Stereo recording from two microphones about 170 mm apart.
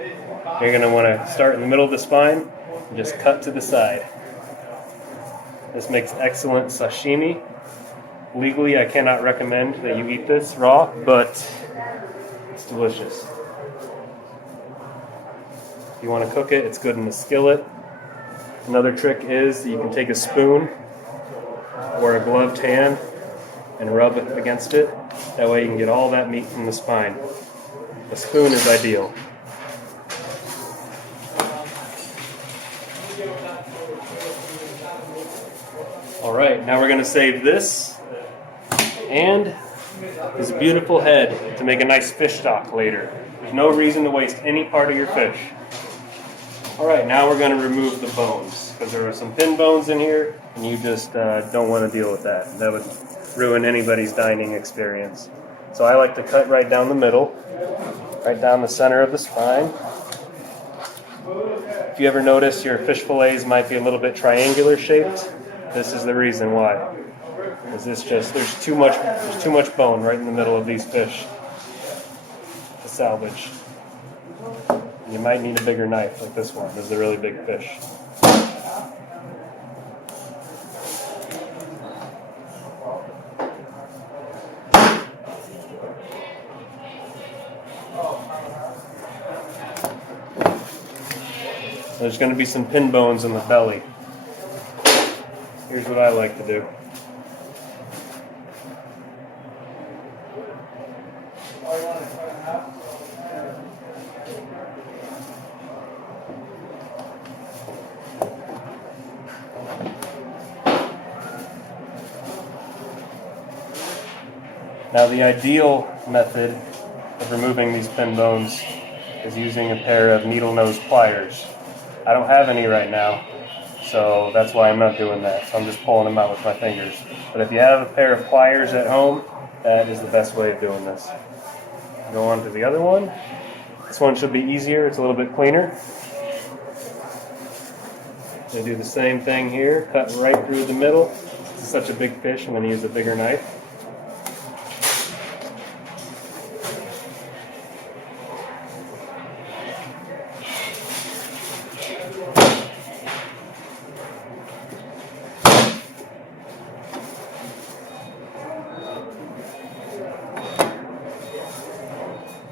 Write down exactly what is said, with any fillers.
You're going to want to start in the middle of the spine and just cut to the side. This makes excellent sashimi. Legally, I cannot recommend that you eat this raw, but it's delicious. If you want to cook it, it's good in the skillet. Another trick is you can take a spoon or a gloved hand and rub it against it. That way you can get all that meat from the spine. A spoon is ideal. Alright, now we're going to save this and this beautiful head to make a nice fish stock later. There's no reason to waste any part of your fish. Alright, now we're going to remove the bones, because there are some pin bones in here, and you just uh, don't want to deal with that. That would ruin anybody's dining experience. So I like to cut right down the middle, right down the center of the spine. If you ever notice your fish fillets might be a little bit triangular shaped, this is the reason why. Is this just there's too much there's too much bone right in the middle of these fish to salvage. You might need a bigger knife like this one. This is a really big fish. There's going to be some pin bones in the belly. Here's what I like to do. Now the ideal method of removing these pin bones is using a pair of needle nose pliers. I don't have any right now, so that's why I'm not doing that. So I'm just pulling them out with my fingers. But if you have a pair of pliers at home, that is the best way of doing this. Go on to the other one. This one should be easier. It's a little bit cleaner. They do the same thing here. Cut right through the middle. This is such a big fish, I'm going to use a bigger knife.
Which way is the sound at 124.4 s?
25° left (ahead or behind).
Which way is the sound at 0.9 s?
50° left (ahead or behind).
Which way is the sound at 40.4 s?
45° left (ahead or behind).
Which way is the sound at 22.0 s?
55° left (ahead or behind).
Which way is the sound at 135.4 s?
40° left (ahead or behind).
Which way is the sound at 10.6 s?
10° left (ahead or behind).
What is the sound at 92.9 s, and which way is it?
Speech, 25° left (ahead or behind).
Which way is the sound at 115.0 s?
30° left (ahead or behind).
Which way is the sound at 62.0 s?
35° left (ahead or behind).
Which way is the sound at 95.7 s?
40° left (ahead or behind).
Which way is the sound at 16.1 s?
40° left (ahead or behind).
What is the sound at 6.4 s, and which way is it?
Speech, 35° left (ahead or behind).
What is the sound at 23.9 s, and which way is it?
A man's voice, 60° left (ahead or behind).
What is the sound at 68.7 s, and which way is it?
Speech, 45° left (ahead or behind).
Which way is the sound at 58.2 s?
20° left (ahead or behind).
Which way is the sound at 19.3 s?
45° left (ahead or behind).